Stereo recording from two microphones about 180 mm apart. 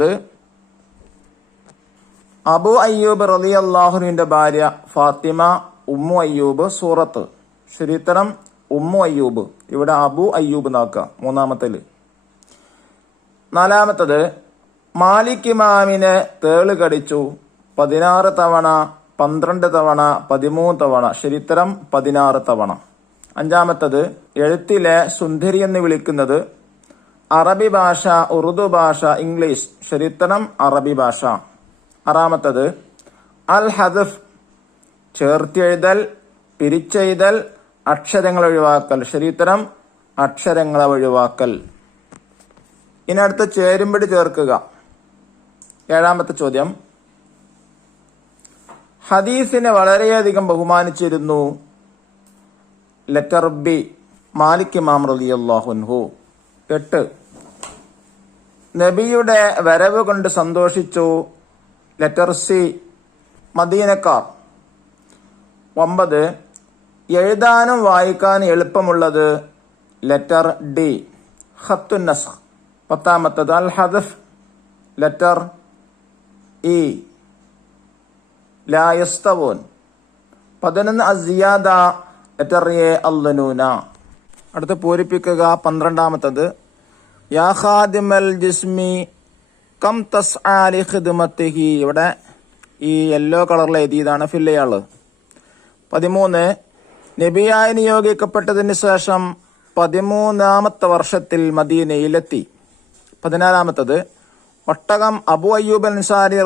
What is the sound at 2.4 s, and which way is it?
A man's voice, 15° left (ahead or behind).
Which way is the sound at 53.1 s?
10° left (ahead or behind).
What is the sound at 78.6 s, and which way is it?
Speech, 10° left (ahead or behind).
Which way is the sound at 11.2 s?
10° right (ahead or behind).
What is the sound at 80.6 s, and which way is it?
Speech, 10° left (ahead or behind).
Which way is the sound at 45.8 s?
10° left (ahead or behind).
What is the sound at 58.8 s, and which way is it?
A man's voice, 10° left (ahead or behind).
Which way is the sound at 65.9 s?
10° left (ahead or behind).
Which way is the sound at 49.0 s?
10° left (ahead or behind).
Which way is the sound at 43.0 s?
20° left (ahead or behind).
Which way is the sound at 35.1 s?
10° left (ahead or behind).